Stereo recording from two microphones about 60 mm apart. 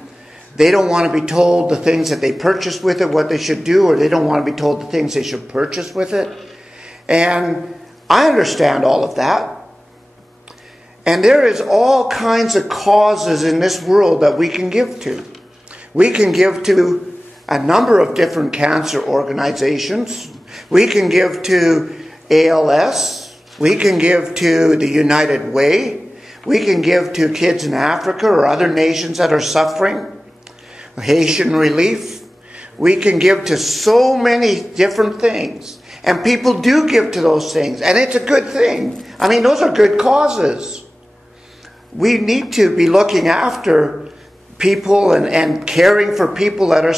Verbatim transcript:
They don't want to be told the things that they purchased with it, what they should do, or they don't want to be told the things they should purchase with it. And I understand all of that. And there is all kinds of causes in this world that we can give to. We can give to a number of different cancer organizations. We can give to A L S. We can give to the United Way. We can give to kids in Africa or other nations that are suffering. Haitian Relief. We can give to so many different things. And people do give to those things. And it's a good thing. I mean, those are good causes. We need to be looking after people and, and caring for people that are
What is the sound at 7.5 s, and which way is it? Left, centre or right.
Speech, centre.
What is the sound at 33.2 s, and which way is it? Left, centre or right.
A man's voice, centre.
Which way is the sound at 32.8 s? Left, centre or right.
Centre.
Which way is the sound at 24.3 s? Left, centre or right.
Centre.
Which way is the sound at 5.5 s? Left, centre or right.
Centre.